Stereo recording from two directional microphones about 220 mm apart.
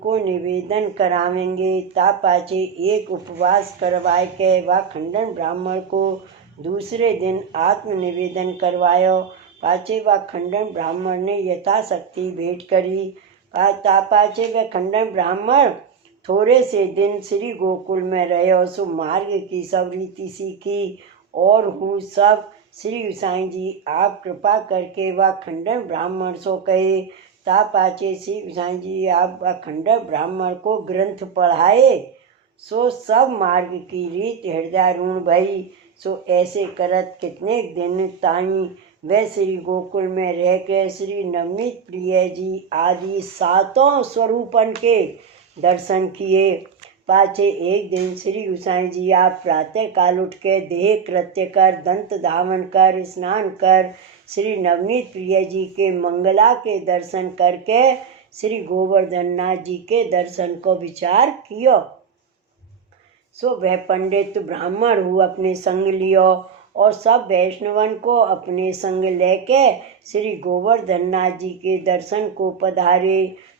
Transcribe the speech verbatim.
को निवेदन करावेंगे। ता पाछे एक उपवास करवाए के वा खंडन ब्राह्मण को दूसरे दिन आत्मनिवेदन करवायो। पाछे वा खंडन ब्राह्मण ने यथाशक्ति भेंट करी। ता पाछे वे खंडन ब्राह्मण थोड़े से दिन श्री गोकुल में रहो। सो मार्ग की सब रीति सीखी और हूँ सब श्री साईं जी आप कृपा करके वा खंडन ब्राह्मण सो कहे। ता पाछे श्री साईं जी आप वा खंडन ब्राह्मण को ग्रंथ पढ़ाए। सो सब मार्ग की रीत हृदयारूढ़ भई। सो ऐसे करत कितने दिन ताई वे श्री गोकुल में रह के श्री नवनीत प्रिय जी आदि सातों स्वरूपन के दर्शन किए। पाछे एक दिन श्री गोसाई जी आप प्रातः काल उठ के देह कृत्य कर दंत धावन कर स्नान कर श्री नवनीत प्रिय जी के मंगला के दर्शन करके श्री गोवर्धन नाथ जी के दर्शन को विचार कियो। सो वह पंडित ब्राह्मण हूँ अपने संग लियो और सब वैष्णवन को अपने संग लेके श्री गोवर्धन नाथ जी के दर्शन को पधारे।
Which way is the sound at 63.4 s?
30° right (ahead or behind).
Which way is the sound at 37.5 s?
25° right (ahead or behind).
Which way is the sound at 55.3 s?
25° right (ahead or behind).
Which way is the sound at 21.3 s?
25° right (ahead or behind).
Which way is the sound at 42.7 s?
25° right (ahead or behind).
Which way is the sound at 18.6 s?
45° right (ahead or behind).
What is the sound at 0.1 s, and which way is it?
Speech, 25° right (ahead or behind).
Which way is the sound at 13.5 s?
30° right (ahead or behind).